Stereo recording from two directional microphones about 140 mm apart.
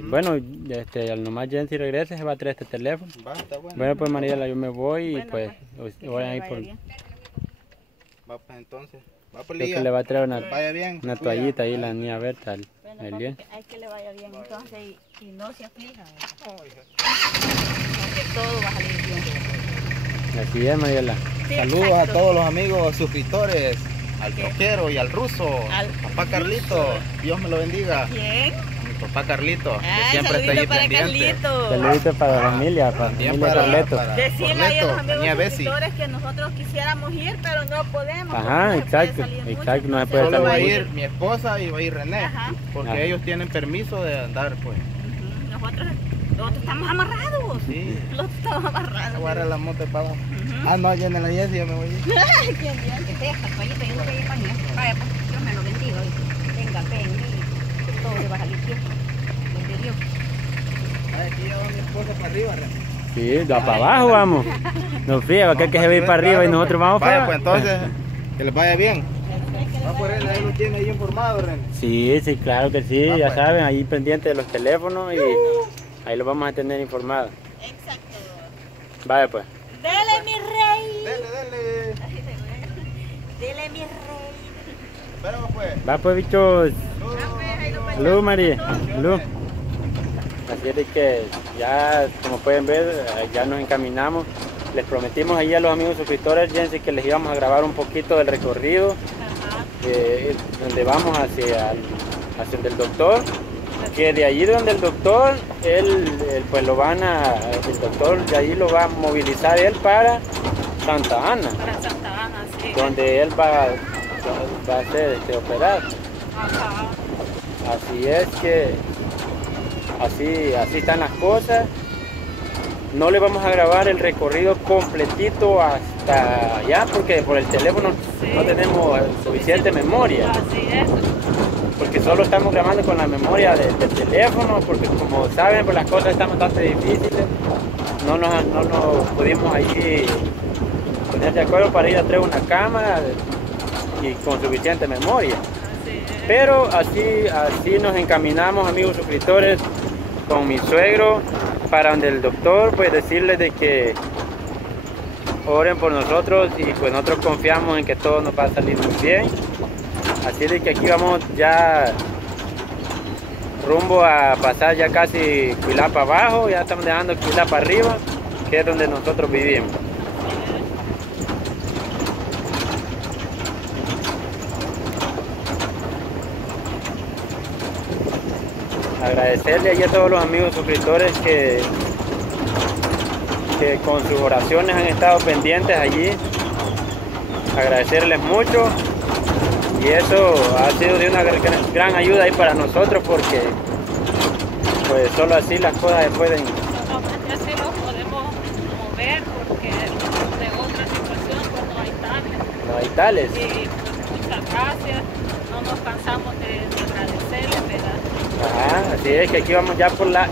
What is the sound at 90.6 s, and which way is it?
Speech, 25° left (ahead or behind).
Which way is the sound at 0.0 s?
10° left (ahead or behind).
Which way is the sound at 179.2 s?
15° left (ahead or behind).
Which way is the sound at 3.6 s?
5° left (ahead or behind).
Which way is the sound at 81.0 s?
20° right (ahead or behind).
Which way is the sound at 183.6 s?
20° left (ahead or behind).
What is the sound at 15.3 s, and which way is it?
Speech, 5° left (ahead or behind).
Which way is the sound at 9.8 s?
15° left (ahead or behind).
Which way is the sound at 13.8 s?
15° right (ahead or behind).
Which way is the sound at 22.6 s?
50° right (ahead or behind).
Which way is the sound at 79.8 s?
40° left (ahead or behind).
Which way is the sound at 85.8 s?
20° left (ahead or behind).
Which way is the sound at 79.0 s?
15° left (ahead or behind).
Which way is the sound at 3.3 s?
20° left (ahead or behind).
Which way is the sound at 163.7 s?
15° left (ahead or behind).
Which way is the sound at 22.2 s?
40° right (ahead or behind).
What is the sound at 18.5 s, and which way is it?
Speech, centre (ahead or behind).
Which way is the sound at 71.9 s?
25° left (ahead or behind).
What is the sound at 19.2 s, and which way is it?
Engine, 5° left (ahead or behind).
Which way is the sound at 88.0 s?
20° left (ahead or behind).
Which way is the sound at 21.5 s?
90° right.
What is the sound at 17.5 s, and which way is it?
Vehicle, 10° left (ahead or behind).